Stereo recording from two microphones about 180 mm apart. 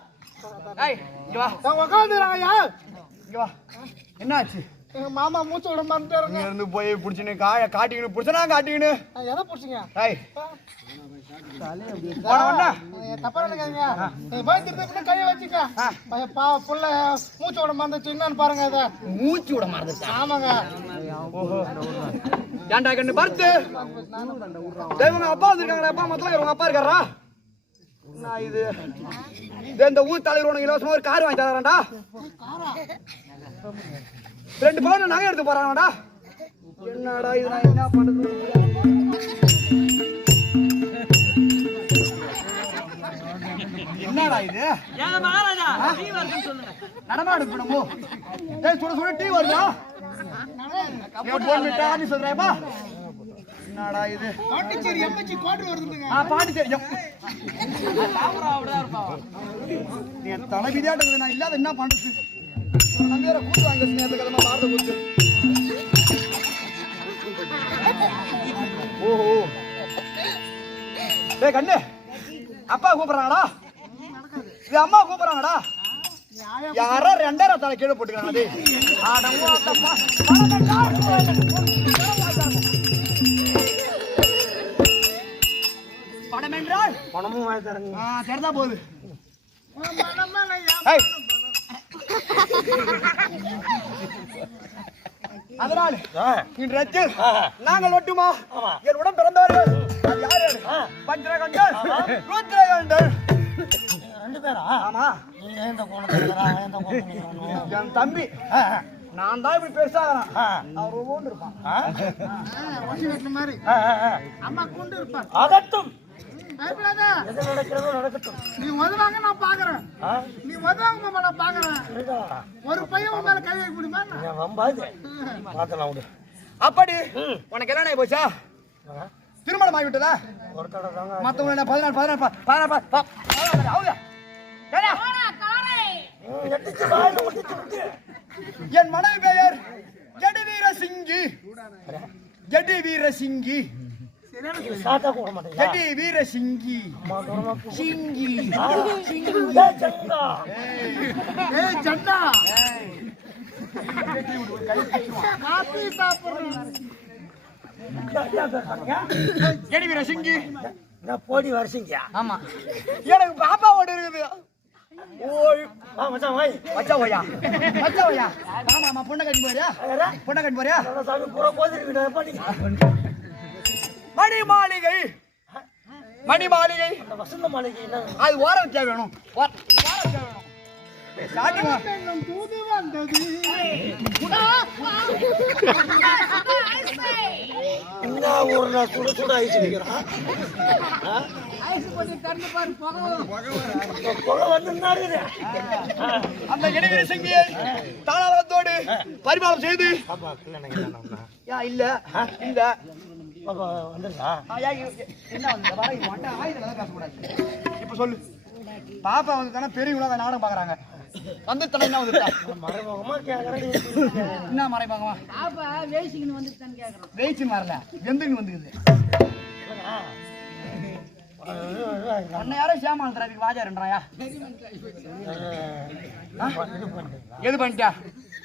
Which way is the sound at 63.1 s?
25° left (ahead or behind).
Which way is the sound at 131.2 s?
20° left (ahead or behind).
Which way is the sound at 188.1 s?
20° right (ahead or behind).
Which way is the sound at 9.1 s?
25° left (ahead or behind).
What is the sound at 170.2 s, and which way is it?
A man's voice, 20° left (ahead or behind).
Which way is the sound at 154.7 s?
80° left.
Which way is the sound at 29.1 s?
65° left (ahead or behind).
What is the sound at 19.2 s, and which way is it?
A man's voice, 10° left (ahead or behind).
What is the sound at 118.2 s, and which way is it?
A man's voice, 20° left (ahead or behind).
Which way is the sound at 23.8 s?
25° left (ahead or behind).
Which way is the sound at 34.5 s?
10° left (ahead or behind).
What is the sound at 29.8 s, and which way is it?
Speech, 10° left (ahead or behind).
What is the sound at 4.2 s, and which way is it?
A man's voice, 15° left (ahead or behind).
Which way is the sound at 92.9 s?
15° left (ahead or behind).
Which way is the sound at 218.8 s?
15° left (ahead or behind).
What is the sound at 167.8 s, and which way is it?
A man's voice, 20° left (ahead or behind).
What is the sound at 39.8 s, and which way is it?
Music, 15° left (ahead or behind).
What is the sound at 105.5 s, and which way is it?
Speech, 30° left (ahead or behind).